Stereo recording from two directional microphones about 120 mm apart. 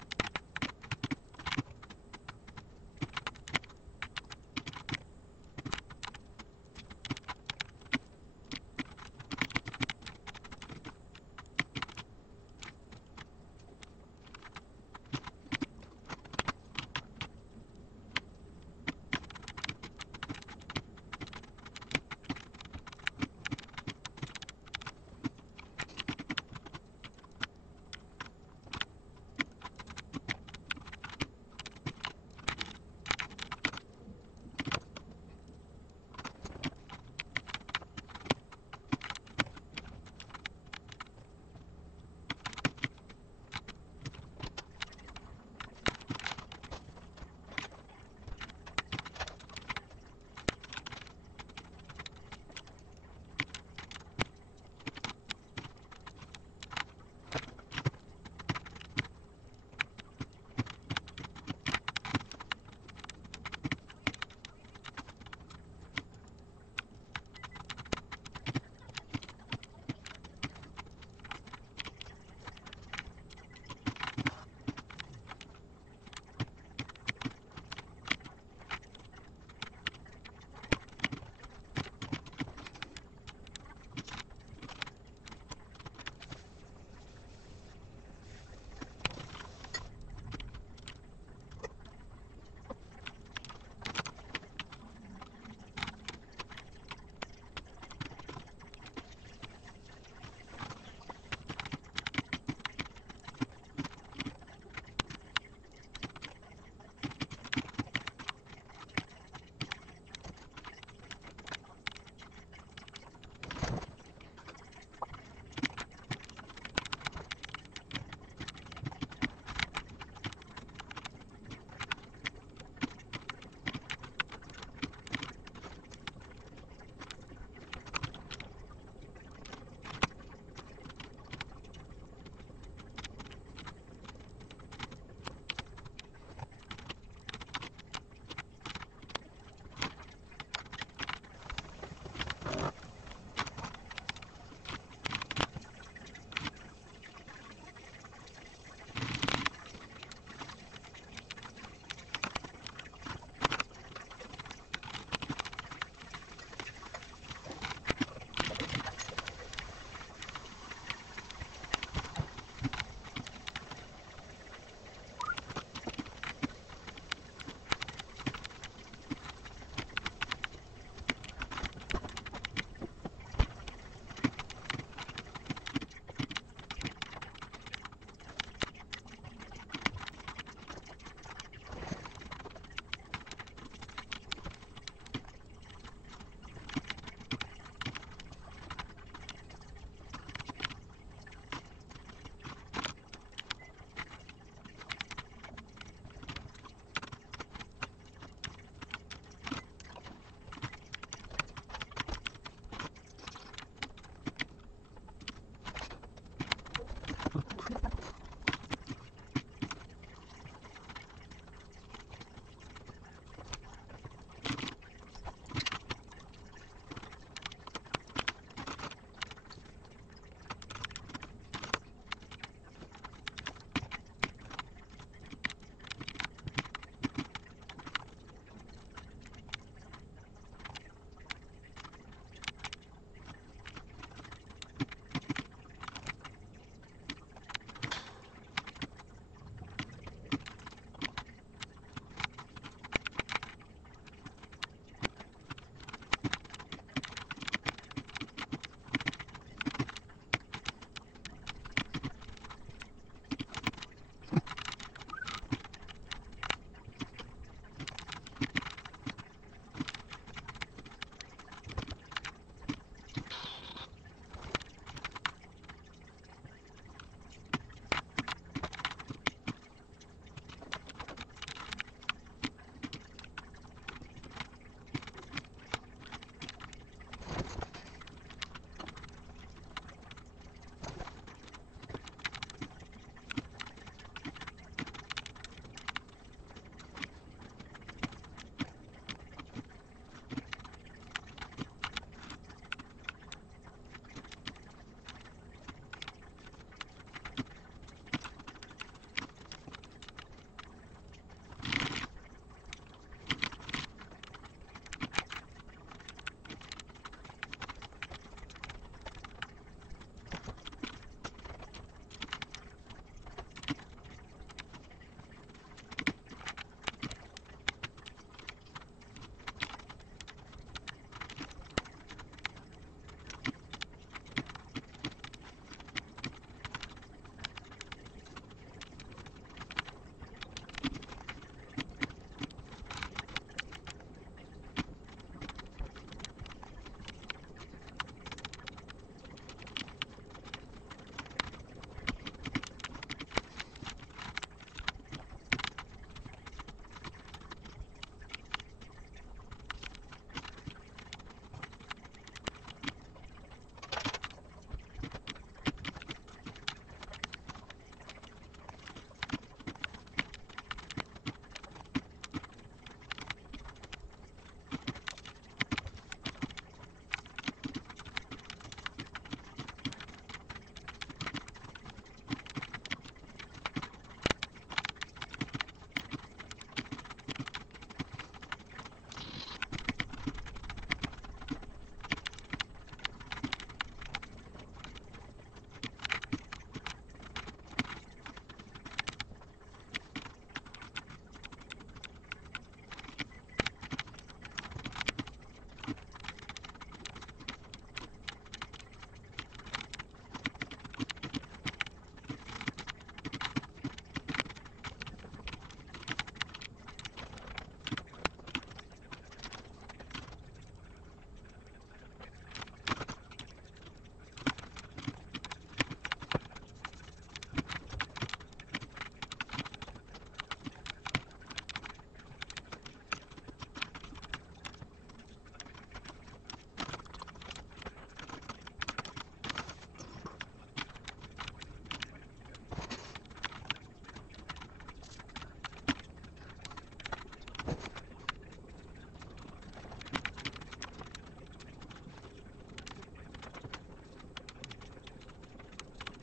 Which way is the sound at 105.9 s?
Centre (ahead or behind).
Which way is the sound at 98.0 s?
Centre (ahead or behind).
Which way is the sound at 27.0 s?
10° left (ahead or behind).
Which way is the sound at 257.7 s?
5° right (ahead or behind).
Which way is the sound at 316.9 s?
Centre (ahead or behind).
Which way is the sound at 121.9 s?
10° left (ahead or behind).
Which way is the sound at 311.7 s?
10° left (ahead or behind).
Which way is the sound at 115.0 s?
Centre (ahead or behind).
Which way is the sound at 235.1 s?
Centre (ahead or behind).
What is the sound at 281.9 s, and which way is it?
Clip-clop, centre (ahead or behind).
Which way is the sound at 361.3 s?
10° left (ahead or behind).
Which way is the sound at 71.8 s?
10° left (ahead or behind).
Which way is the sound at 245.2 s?
5° left (ahead or behind).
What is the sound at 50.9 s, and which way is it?
Clip-clop, centre (ahead or behind).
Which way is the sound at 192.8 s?
15° left (ahead or behind).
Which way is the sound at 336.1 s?
5° right (ahead or behind).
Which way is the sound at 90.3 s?
10° left (ahead or behind).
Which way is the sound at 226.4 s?
5° left (ahead or behind).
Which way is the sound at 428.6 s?
15° left (ahead or behind).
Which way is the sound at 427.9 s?
Centre (ahead or behind).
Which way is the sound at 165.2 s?
5° right (ahead or behind).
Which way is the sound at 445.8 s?
Centre (ahead or behind).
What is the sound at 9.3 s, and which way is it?
Typing, 10° left (ahead or behind).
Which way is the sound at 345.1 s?
10° left (ahead or behind).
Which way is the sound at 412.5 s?
10° left (ahead or behind).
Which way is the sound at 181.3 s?
Centre (ahead or behind).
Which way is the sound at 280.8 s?
Centre (ahead or behind).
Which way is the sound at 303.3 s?
5° left (ahead or behind).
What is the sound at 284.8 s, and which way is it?
Typing, centre (ahead or behind).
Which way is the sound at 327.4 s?
Centre (ahead or behind).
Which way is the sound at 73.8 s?
Centre (ahead or behind).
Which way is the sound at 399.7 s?
Centre (ahead or behind).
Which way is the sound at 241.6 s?
5° right (ahead or behind).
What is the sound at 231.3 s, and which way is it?
Horse, centre (ahead or behind).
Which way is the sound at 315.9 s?
5° left (ahead or behind).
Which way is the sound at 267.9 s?
Centre (ahead or behind).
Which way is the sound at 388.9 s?
Centre (ahead or behind).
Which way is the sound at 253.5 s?
Centre (ahead or behind).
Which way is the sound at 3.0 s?
Centre (ahead or behind).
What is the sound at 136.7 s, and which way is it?
Clip-clop, centre (ahead or behind).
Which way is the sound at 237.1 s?
10° left (ahead or behind).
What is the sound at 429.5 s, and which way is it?
Horse, centre (ahead or behind).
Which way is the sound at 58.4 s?
Centre (ahead or behind).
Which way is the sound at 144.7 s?
Centre (ahead or behind).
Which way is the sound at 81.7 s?
5° left (ahead or behind).